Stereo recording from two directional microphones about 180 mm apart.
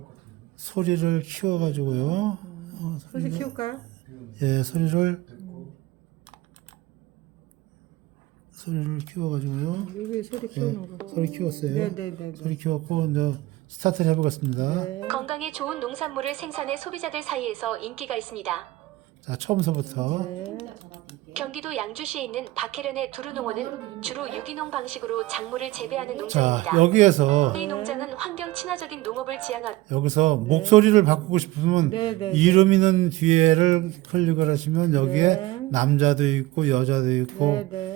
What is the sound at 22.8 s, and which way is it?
Speech, 40° right (ahead or behind).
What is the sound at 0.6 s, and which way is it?
Speech, 45° right (ahead or behind).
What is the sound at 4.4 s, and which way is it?
Speech, 45° right (ahead or behind).